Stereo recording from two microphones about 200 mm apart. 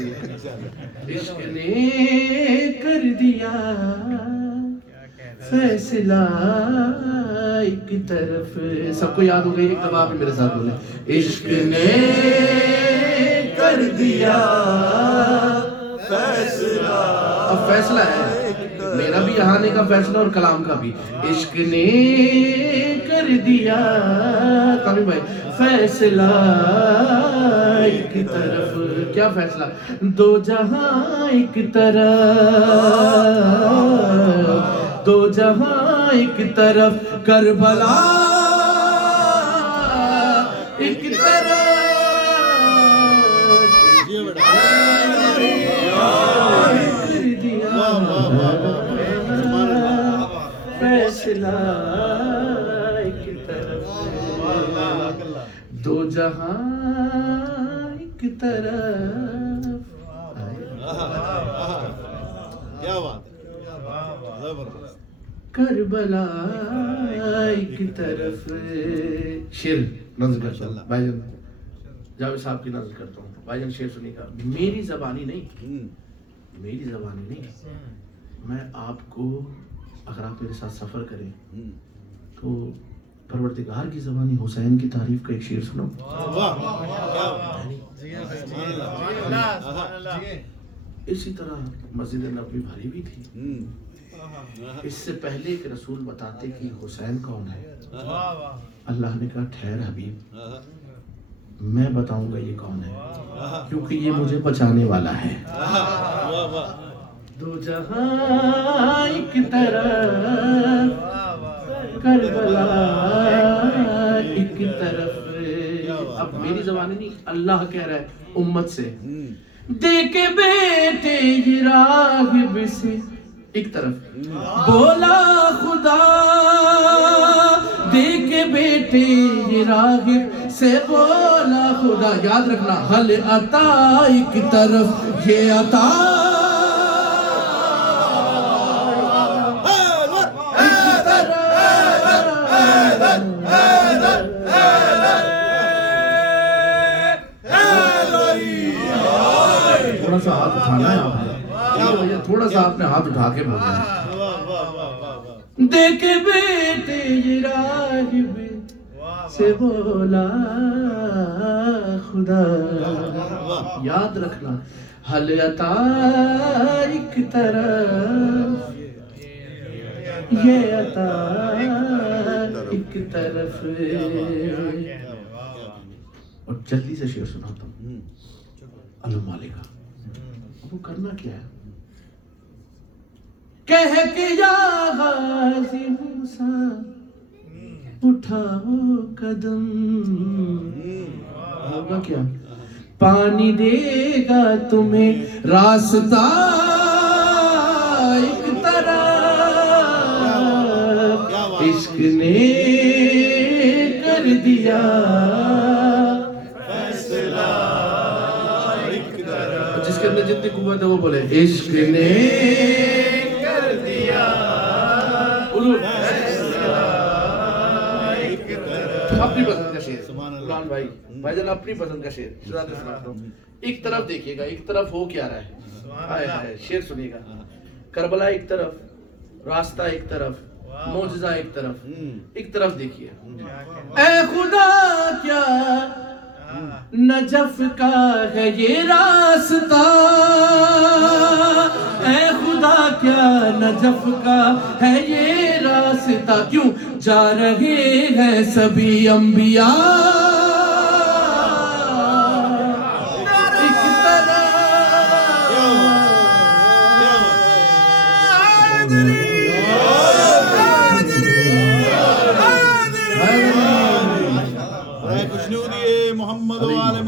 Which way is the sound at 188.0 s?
60° left (ahead or behind).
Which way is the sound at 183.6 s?
60° left (ahead or behind).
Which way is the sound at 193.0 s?
60° left (ahead or behind).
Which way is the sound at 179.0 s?
60° left (ahead or behind).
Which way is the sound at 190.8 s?
35° right (ahead or behind).